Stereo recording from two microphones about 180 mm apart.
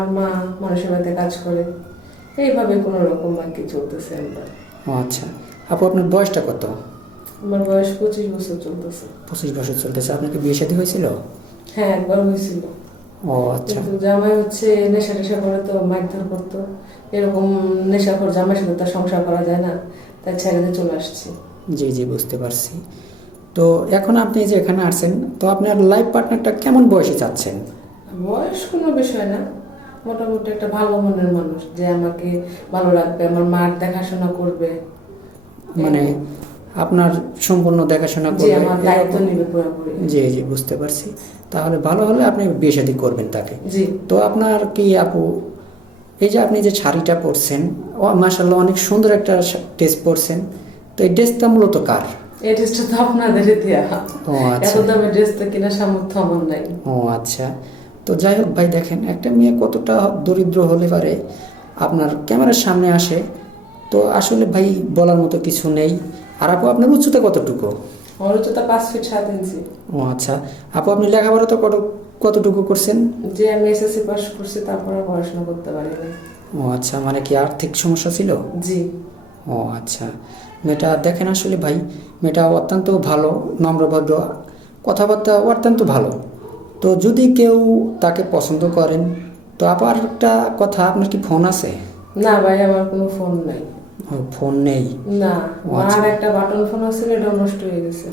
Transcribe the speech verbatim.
মা মানুষের বাড়িতে কাজ করে, এইভাবে কোনো রকম আর কি চলতেছে আমরা। আচ্ছা আপু, আপনার বয়সটা কত? আমার বয়স পঁচিশ বছর চলতেছে। পঁচিশ বছর চলতেছে। আপনার কি বিয়ে শাদী হয়েছিল? হ্যাঁ, একবার হয়েছিল। ও আচ্ছা। জামাই হচ্ছে নেশা টেশা করে, তো মারধর করতো, এরকম নেশাখোর জামাইয়ের সাথে তো সংসার করা যায় না, তাই ছেড়ে দিয়ে চলে আসছি। জি জি, বুঝতে পারছি। তো এখন আপনি যে এখানে আসছেন, তো আপনার লাইফ পার্টনারটা কেমন বয়সে চাচ্ছেন? বয়স কোনো বিষয় না, মোটামুটি একটা ভালো মনের মানুষ, যে আমাকে ভালো রাখবে, আমার মার দেখাশোনা করবে, মানে আপনার সম্পূর্ণ দেখাশোনা করবে, আমার দায়িত্ব নেবে পুরোপুরি। জি জি, বুঝতে পারছি। তাহলে ভালো হলে আপনি বিয়ে শাদী করবেন তাকে। জি। তো আপনার কি আপু, এই যে আপনি যে শাড়িটা পরছেন, ও মাশাআল্লাহ অনেক সুন্দর একটা ড্রেস পরছেন, তো এই ড্রেসটা মূলত কার? এই ড্রেসটা তো আপনাদের দেয়া। ও আচ্ছা। এত দামি ড্রেস তো কিনা সামর্থ্য আমার নাই। ও আচ্ছা। তো যাই হোক ভাই, দেখেন একটা মেয়ে কতটা দরিদ্র হলে পারে আপনার ক্যামেরার সামনে আসে, তো আসলে ভাই বলার মতো কিছু নেই। আর আপু, আপনার উচ্চতা কতটুকু? আমার উচ্চতা পাঁচ ফিট সাত ইঞ্চি। ও আচ্ছা। আপু, আপনি লেখাপড়া তো কত কতটুকু করছেন? যে আমি এসএসসি পাস করছি, তারপরে পড়াশোনা করতে পারিনি। ও আচ্ছা, মানে কি আর্থিক সমস্যা ছিল? জি। ও আচ্ছা। মেয়েটা দেখেন আসলে ভাই, মেয়েটা অত্যন্ত ভালো, নম্রভদ্র, কথাবার্তা অত্যন্ত ভালো। তো যদি কেউ তাকে পছন্দ করেন, তো আবার একটা কথা, আপনার কি ফোন আছে? না ভাই, আমার কোনো ফোন নাই। ফোন নেই? না, আমার একটা বাটন ফোন আছে, এটা নষ্ট হয়ে গেছে।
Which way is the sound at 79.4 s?
25° right (ahead or behind).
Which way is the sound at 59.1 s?
25° right (ahead or behind).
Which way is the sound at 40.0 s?
25° right (ahead or behind).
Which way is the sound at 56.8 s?
30° right (ahead or behind).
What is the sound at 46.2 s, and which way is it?
Speech, 25° right (ahead or behind).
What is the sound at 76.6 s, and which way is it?
Speech, 30° right (ahead or behind).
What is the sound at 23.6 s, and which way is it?
Speech, 25° right (ahead or behind).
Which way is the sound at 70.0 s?
30° right (ahead or behind).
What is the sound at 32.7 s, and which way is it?
Speech, 25° left (ahead or behind).